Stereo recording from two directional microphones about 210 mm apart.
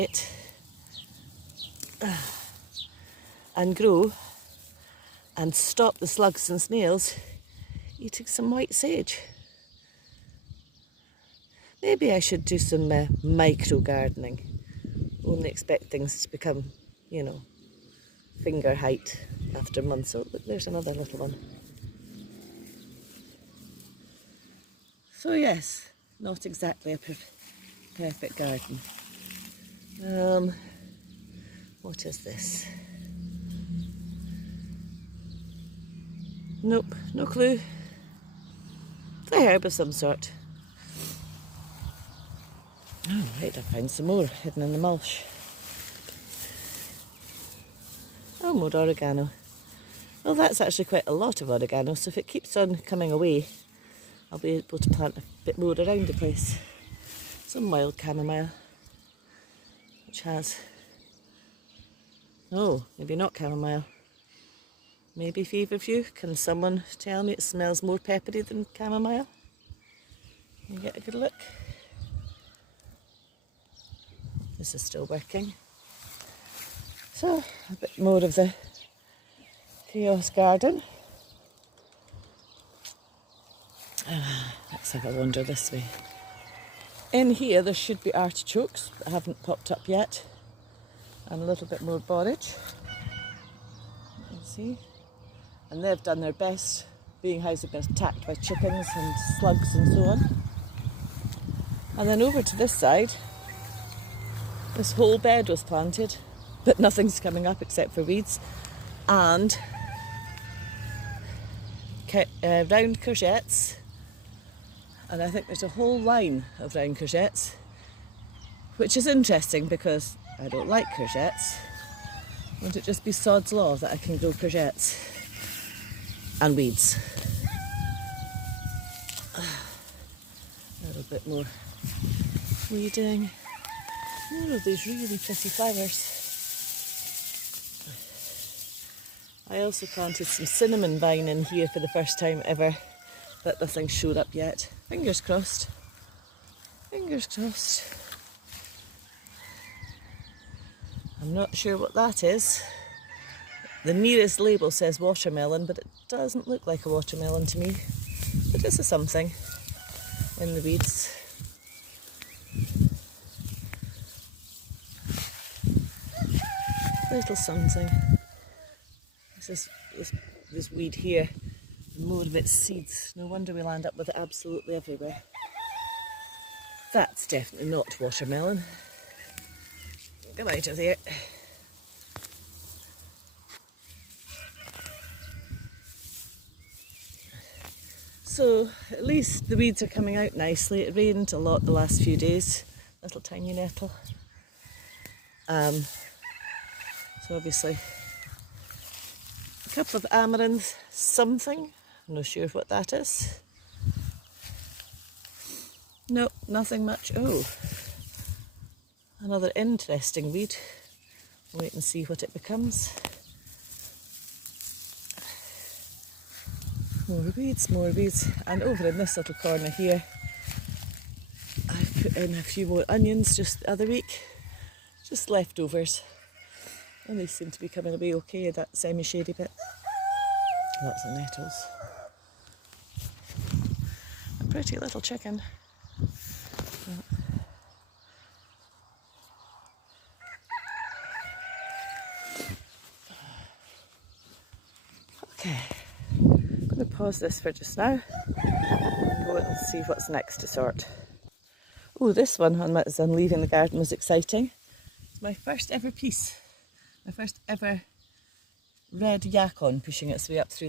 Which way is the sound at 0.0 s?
45° right (ahead or behind).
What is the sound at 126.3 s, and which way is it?
Speech, 50° right (ahead or behind).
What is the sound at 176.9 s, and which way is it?
Speech, 40° right (ahead or behind).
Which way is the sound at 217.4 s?
50° right (ahead or behind).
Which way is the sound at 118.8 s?
50° right (ahead or behind).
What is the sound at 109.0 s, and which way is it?
Speech, 45° right (ahead or behind).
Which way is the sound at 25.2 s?
55° right (ahead or behind).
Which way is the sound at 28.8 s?
35° left (ahead or behind).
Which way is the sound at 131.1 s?
55° right (ahead or behind).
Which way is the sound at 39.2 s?
40° right (ahead or behind).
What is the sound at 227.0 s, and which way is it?
Speech, 50° right (ahead or behind).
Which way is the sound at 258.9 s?
45° right (ahead or behind).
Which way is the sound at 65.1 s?
45° right (ahead or behind).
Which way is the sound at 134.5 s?
45° right (ahead or behind).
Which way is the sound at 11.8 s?
40° right (ahead or behind).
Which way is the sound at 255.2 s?
45° right (ahead or behind).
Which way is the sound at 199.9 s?
50° right (ahead or behind).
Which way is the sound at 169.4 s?
55° right (ahead or behind).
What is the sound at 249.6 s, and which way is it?
Speech, 10° right (ahead or behind).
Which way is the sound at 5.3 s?
40° right (ahead or behind).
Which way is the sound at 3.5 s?
45° right (ahead or behind).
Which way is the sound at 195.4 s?
50° right (ahead or behind).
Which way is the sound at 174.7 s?
35° right (ahead or behind).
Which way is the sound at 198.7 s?
50° left (ahead or behind).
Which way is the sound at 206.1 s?
45° right (ahead or behind).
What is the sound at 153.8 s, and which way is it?
Speech, 50° right (ahead or behind).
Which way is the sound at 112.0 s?
50° right (ahead or behind).